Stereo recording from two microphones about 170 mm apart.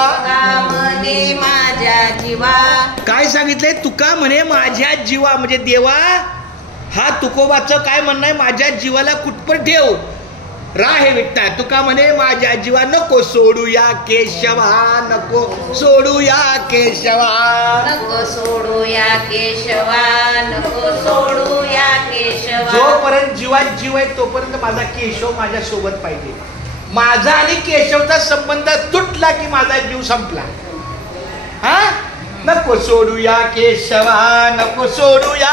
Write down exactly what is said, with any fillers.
म्हणे माझ्या जीवा. काय सांगितलंय? तुका म्हणे माझ्या जीवा. म्हणजे देवा हा तुकोबाचं काय म्हणणं आहे? माझ्या जीवाला कुठपर ठेव राहे विठ्ठा. तुका म्हणे माझ्या जीवा नको सोडू या केशवा, नको सोडू या केशवा, नको सोडू या केशवा, नको सोडू या केशवा. जोपर्यंत जीवात जीव आहे तोपर्यंत माझा केशव माझ्या सोबत पाहिजे. माझा आणि केशवचा संबंध तुटला की माझा जीव संपला. हा नको सोडू या केशवा, नको सोडू या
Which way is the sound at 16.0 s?
80° left.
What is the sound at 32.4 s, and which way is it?
Speech, centre (ahead or behind).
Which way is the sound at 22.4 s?
Centre (ahead or behind).